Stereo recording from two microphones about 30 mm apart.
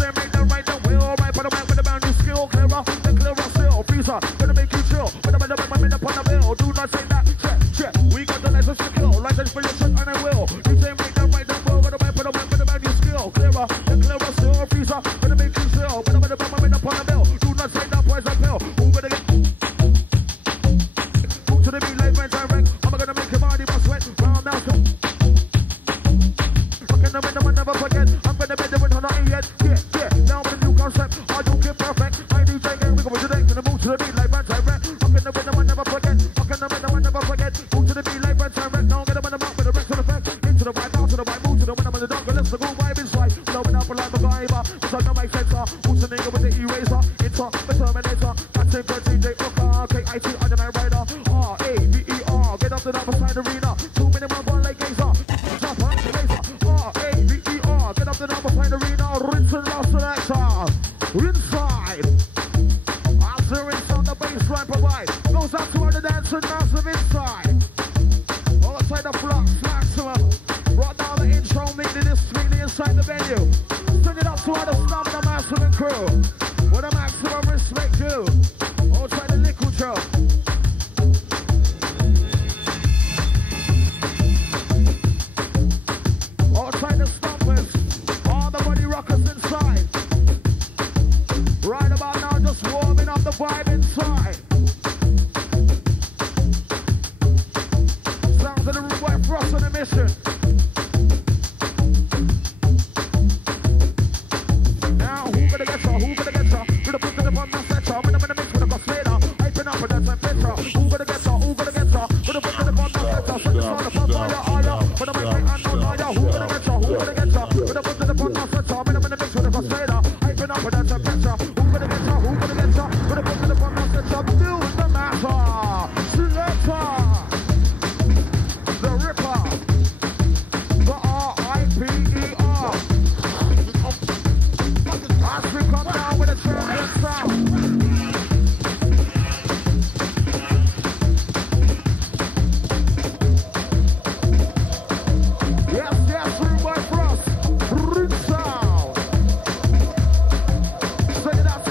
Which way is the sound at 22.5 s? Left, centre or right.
Right.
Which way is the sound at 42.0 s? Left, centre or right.
Right.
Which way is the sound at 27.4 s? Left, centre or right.
Right.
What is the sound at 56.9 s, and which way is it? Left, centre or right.
Music, right.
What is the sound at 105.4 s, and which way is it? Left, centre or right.
Music, right.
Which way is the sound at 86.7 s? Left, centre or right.
Right.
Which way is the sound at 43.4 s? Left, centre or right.
Right.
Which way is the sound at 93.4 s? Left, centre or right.
Right.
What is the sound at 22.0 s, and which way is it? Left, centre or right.
Music, right.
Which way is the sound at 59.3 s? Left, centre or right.
Right.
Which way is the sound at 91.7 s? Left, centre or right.
Right.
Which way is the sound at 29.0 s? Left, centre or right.
Right.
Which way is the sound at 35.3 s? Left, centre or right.
Right.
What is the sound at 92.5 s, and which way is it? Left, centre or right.
Music, right.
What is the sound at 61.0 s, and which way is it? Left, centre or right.
Music, right.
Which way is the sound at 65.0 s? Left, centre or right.
Right.